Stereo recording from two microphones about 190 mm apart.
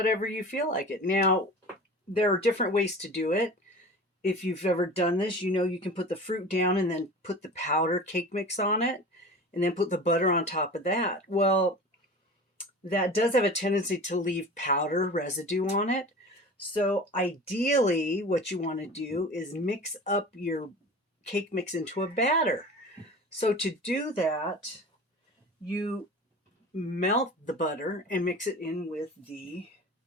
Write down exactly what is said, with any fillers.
whatever you feel like it. Now, there are different ways to do it. If you've ever done this, you know you can put the fruit down and then put the powder cake mix on it and then put the butter on top of that. Well, that does have a tendency to leave powder residue on it. So ideally, what you want to do is mix up your cake mix into a batter. So to do that, you melt the butter and mix it in with the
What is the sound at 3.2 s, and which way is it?
Speech, 50° left (ahead or behind).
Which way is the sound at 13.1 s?
45° left (ahead or behind).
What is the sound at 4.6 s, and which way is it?
Speech, 30° left (ahead or behind).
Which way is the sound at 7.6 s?
45° left (ahead or behind).